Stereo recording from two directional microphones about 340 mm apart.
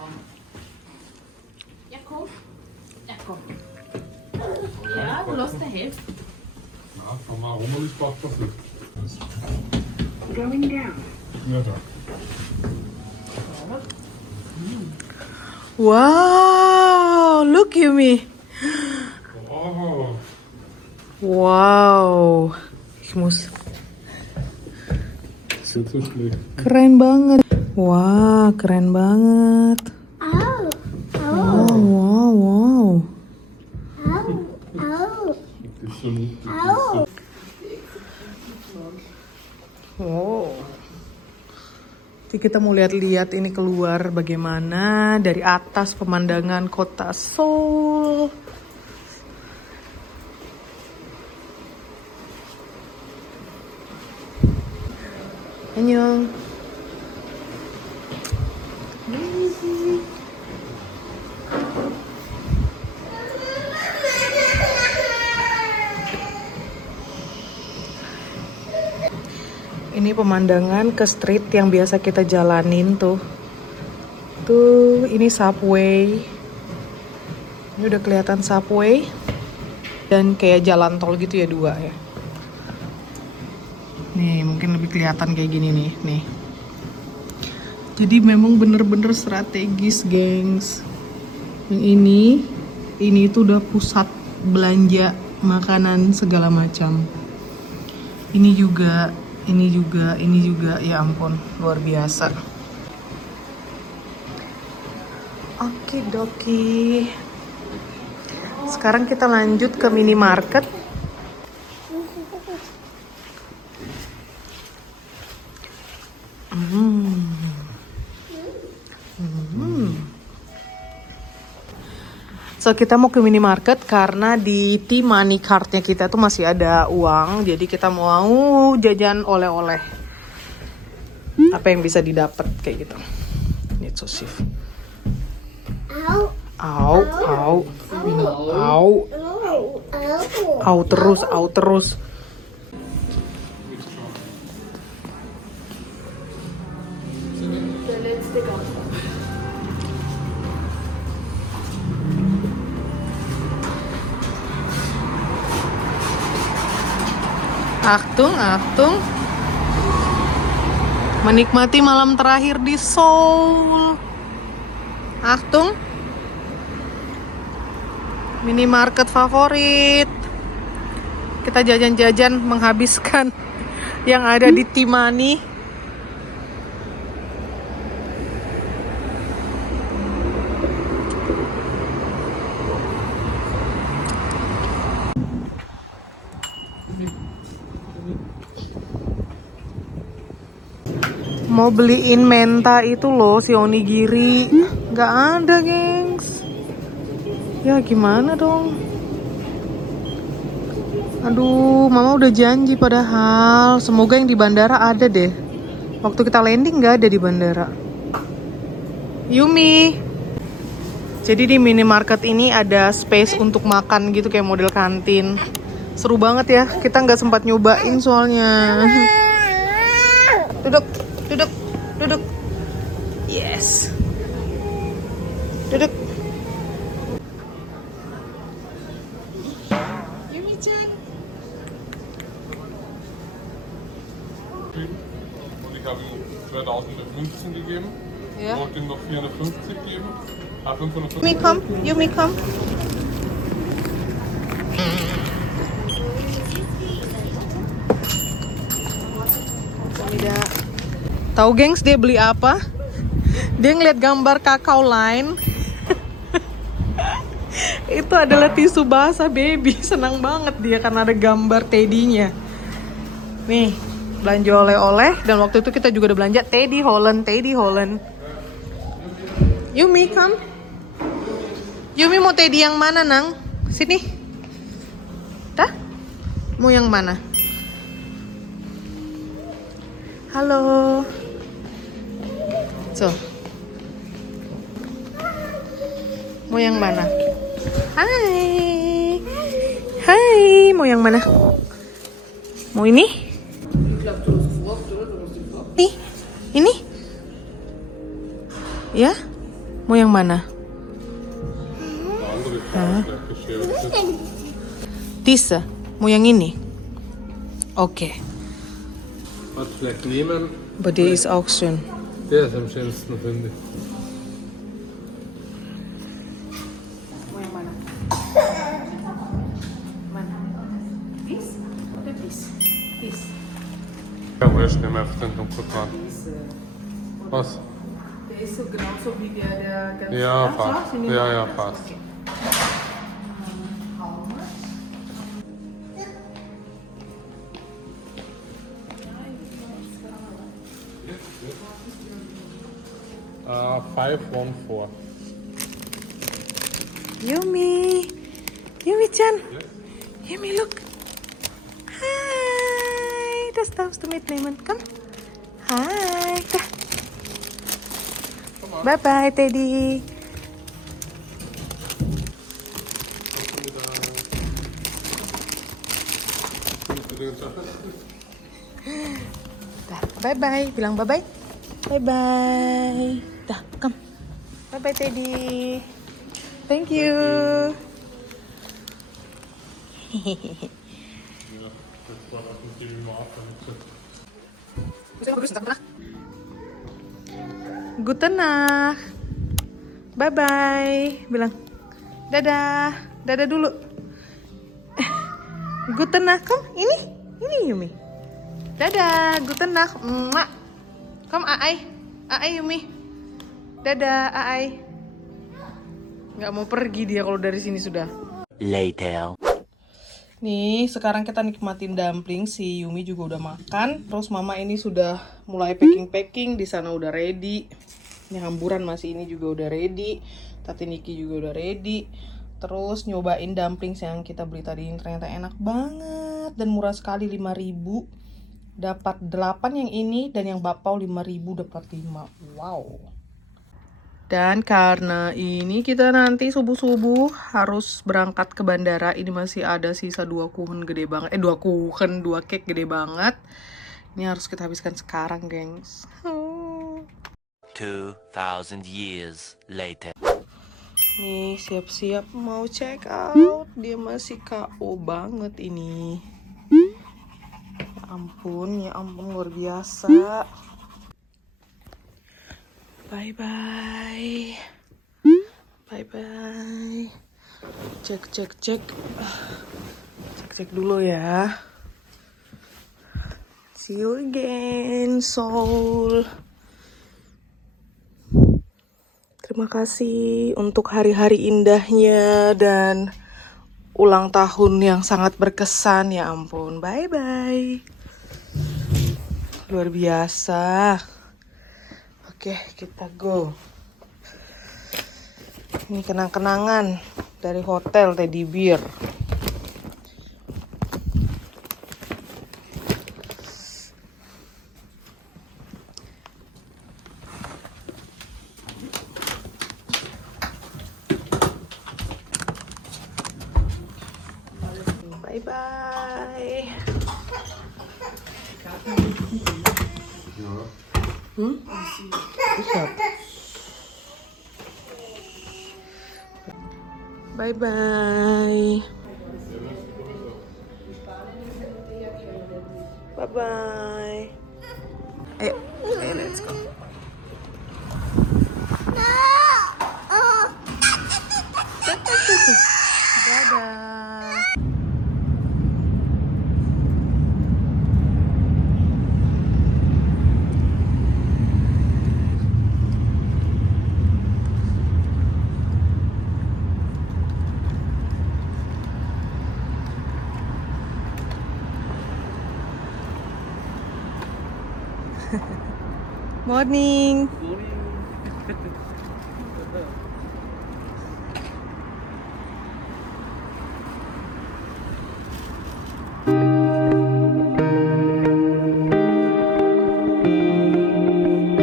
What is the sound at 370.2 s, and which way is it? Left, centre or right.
A woman's voice, centre.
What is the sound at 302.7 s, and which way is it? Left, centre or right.
A woman's voice, centre.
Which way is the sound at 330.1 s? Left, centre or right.
Centre.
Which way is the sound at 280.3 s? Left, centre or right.
Centre.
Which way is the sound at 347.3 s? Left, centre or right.
Centre.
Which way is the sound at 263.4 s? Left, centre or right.
Centre.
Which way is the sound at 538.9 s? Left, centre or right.
Right.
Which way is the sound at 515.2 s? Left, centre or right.
Centre.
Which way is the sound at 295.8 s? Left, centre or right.
Centre.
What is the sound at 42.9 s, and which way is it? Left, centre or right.
A man's voice, centre.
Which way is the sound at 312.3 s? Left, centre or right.
Centre.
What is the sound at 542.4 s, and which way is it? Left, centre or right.
Chicken, centre.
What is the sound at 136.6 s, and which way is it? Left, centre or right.
Speech, centre.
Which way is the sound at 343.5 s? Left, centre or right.
Right.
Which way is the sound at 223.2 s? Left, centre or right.
Centre.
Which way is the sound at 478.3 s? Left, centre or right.
Left.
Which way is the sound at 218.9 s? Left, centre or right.
Right.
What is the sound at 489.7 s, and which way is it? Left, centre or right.
Speech, centre.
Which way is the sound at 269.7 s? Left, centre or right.
Centre.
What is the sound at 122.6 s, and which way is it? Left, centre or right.
Speech, centre.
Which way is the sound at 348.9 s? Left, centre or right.
Centre.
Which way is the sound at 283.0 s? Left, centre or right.
Centre.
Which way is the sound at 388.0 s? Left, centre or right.
Centre.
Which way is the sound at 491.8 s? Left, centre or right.
Centre.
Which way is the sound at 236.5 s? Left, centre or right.
Centre.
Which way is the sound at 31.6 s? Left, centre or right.
Centre.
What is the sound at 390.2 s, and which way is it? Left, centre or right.
Speech, centre.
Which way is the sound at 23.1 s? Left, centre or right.
Centre.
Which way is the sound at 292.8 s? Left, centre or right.
Centre.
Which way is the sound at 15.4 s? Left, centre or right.
Centre.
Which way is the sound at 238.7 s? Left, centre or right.
Centre.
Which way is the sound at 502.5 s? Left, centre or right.
Right.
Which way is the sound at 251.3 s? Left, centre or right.
Centre.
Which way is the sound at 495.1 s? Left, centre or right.
Centre.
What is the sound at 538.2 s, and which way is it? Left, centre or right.
Boat, right.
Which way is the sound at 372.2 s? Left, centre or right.
Centre.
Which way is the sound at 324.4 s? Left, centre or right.
Centre.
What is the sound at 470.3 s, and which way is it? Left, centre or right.
Speech, centre.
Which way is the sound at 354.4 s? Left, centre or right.
Centre.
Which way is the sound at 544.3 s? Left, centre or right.
Right.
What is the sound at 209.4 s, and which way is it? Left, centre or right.
Speech, centre.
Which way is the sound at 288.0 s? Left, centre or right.
Centre.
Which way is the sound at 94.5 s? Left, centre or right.
Right.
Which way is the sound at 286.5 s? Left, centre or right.
Centre.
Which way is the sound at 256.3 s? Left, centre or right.
Centre.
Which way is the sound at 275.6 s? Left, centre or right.
Centre.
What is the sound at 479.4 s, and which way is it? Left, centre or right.
Speech, centre.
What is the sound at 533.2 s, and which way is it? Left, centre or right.
Music, centre.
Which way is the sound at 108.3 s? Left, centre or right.
Centre.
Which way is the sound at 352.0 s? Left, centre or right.
Centre.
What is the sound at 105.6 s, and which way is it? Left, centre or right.
Speech, centre.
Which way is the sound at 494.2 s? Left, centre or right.
Centre.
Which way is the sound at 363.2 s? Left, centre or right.
Right.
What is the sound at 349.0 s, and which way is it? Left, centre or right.
Speech, centre.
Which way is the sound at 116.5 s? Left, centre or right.
Centre.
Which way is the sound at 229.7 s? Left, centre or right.
Centre.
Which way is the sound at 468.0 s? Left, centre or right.
Centre.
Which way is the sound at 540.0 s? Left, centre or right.
Right.